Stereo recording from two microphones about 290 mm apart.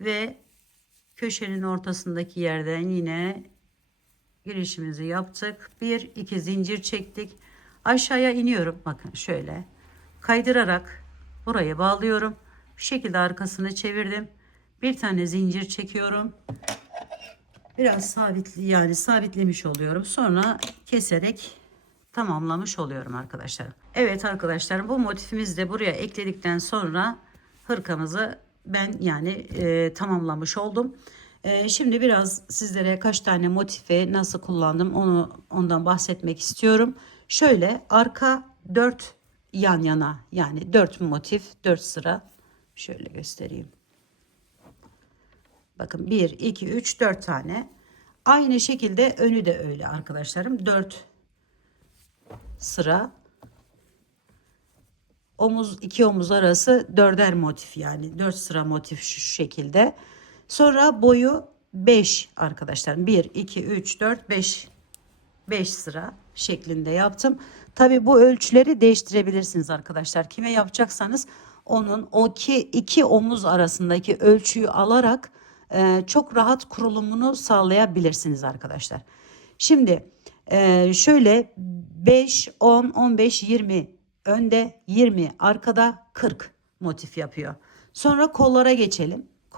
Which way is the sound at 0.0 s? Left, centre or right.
Centre.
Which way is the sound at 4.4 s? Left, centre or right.
Centre.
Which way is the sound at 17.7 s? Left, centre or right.
Right.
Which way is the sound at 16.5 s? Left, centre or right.
Centre.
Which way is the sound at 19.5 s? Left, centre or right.
Right.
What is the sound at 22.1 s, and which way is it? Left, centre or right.
Speech, centre.